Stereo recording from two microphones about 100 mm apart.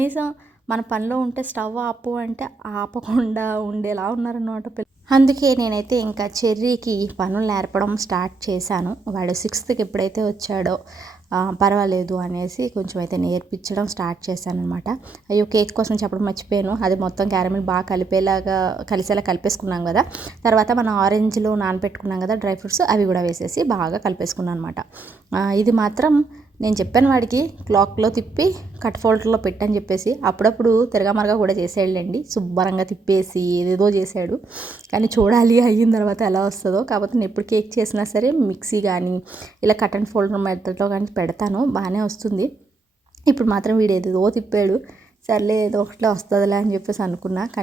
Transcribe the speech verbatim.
కనీసం మన పనిలో ఉంటే స్టవ్ ఆపు అంటే ఆపకుండా ఉండేలా ఉన్నారన్నమాట పిల్లలు. అందుకే నేనైతే ఇంకా చెర్రీకి పనులు నేర్పడం స్టార్ట్ చేశాను. వాడు సిక్స్త్కి ఎప్పుడైతే వచ్చాడో పర్వాలేదు అనేసి కొంచెం అయితే నేర్పించడం స్టార్ట్ చేశాను అనమాట. అయ్యో కేక్ కోసం చెప్పడం మర్చిపోయాను. అది మొత్తం క్యారమిల్ బాగా కలిపేలాగా కలిసేలా కలిపేసుకున్నాం కదా. తర్వాత మనం ఆరెంజ్లో నానబెట్టుకున్నాం కదా డ్రై ఫ్రూట్స్, అవి కూడా వేసేసి బాగా కలిపేసుకున్నాను అనమాట. ఇది మాత్రం నేను చెప్పాను వాడికి క్లాక్లో తిప్పి కట్ ఫోల్డర్లో పెట్టని చెప్పేసి. అప్పుడప్పుడు తిరగమరగా కూడా చేసాడులేండి, శుభ్రంగా తిప్పేసి ఏదేదో చేశాడు. కానీ చూడాలి అయిన తర్వాత ఎలా వస్తుందో. కాకపోతే నేను ఎప్పుడు కేక్ చేసినా సరే మిక్సీ కానీ ఇలా కట్ అండ్ ఫోల్డర్ మెథడ్లో కానీ పెడతాను, బాగానే వస్తుంది. ఇప్పుడు మాత్రం వీడు ఏదేదో తిప్పాడు, సర్లే ఏదో ఒకటిలో వస్తుందిలే అని చెప్పేసి అనుకున్నా.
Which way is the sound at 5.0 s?
40° right (ahead or behind).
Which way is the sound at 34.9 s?
30° right (ahead or behind).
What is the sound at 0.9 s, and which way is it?
A woman's voice, 20° right (ahead or behind).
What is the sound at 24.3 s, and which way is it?
A woman's voice, 25° right (ahead or behind).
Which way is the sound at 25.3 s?
35° right (ahead or behind).